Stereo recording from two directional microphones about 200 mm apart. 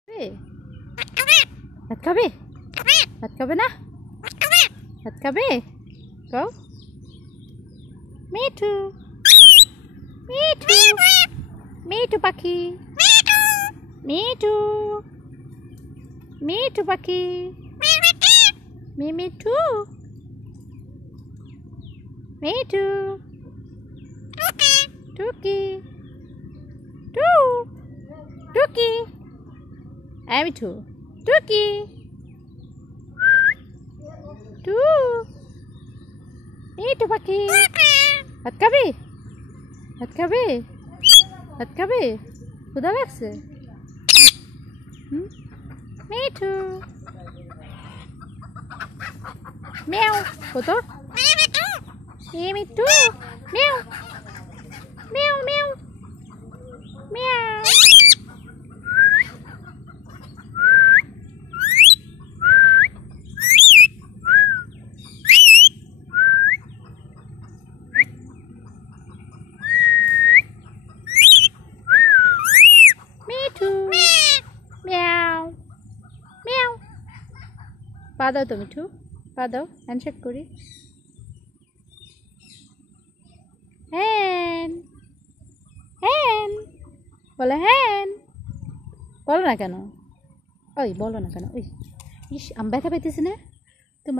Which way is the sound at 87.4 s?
Centre (ahead or behind).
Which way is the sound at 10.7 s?
40° left (ahead or behind).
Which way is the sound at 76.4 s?
5° left (ahead or behind).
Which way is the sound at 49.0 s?
Centre (ahead or behind).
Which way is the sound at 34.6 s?
5° left (ahead or behind).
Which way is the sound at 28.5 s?
5° left (ahead or behind).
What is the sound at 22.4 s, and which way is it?
Speech, 5° right (ahead or behind).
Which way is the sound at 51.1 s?
30° left (ahead or behind).